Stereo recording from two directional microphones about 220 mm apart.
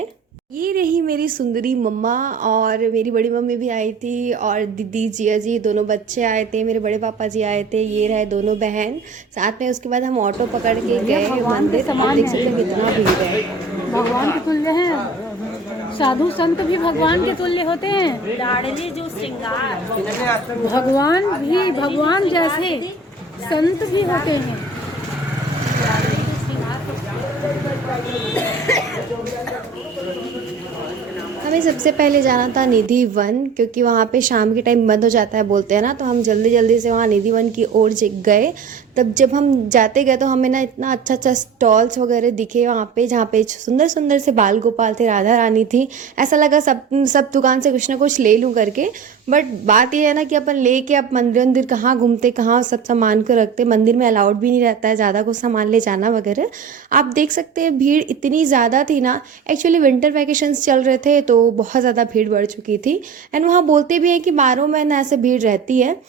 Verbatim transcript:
ये रही मेरी सुंदरी मम्मा और मेरी बड़ी मम्मी भी आई थी और दीदी जिया जी दोनों बच्चे आए थे, मेरे बड़े पापा जी आए थे, ये रहे दोनों बहन साथ में। उसके बाद हम ऑटो पकड़ के गए मंदिर। आप देख सकते हैं कितना भीड़ है। भगवान के तुल्य हैं, साधु संत भी भगवान के तुल्य होते हैं। लाडली जो श्रृंगार भगवान भी भगवान जैसे संत भी होते हैं। हमें सबसे पहले जाना था निधि वन, क्योंकि वहाँ पे शाम के टाइम बंद हो जाता है बोलते हैं ना, तो हम जल्दी जल्दी से वहाँ निधि वन की ओर गए। तब जब हम जाते गए तो हमें ना इतना अच्छा अच्छा स्टॉल्स वगैरह दिखे वहाँ पे, जहाँ पे सुंदर सुंदर से बाल गोपाल थे, राधा रानी थी। ऐसा लगा सब सब दुकान से कुछ ना कुछ ले लूँ करके। बट बात यह है ना कि अपन ले के अब मंदिर मंदिर कहाँ घूमते, कहाँ सब सामान को रखते। मंदिर में अलाउड भी नहीं रहता है ज़्यादा कुछ सामान ले जाना वगैरह। आप देख सकते हैं भीड़ इतनी ज़्यादा थी ना। एक्चुअली विंटर वैकेशंस चल रहे थे तो बहुत ज़्यादा भीड़ बढ़ चुकी थी। एंड वहाँ बोलते भी हैं कि बारह महीने ऐसे भीड़ रहती है।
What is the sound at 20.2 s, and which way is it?
A woman's voice, 15° left (ahead or behind).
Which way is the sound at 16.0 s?
20° left (ahead or behind).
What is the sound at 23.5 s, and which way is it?
A woman's voice, 20° left (ahead or behind).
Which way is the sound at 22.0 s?
20° left (ahead or behind).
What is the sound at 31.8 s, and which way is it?
A woman's voice, 40° right (ahead or behind).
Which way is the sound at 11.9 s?
15° left (ahead or behind).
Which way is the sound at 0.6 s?
40° right (ahead or behind).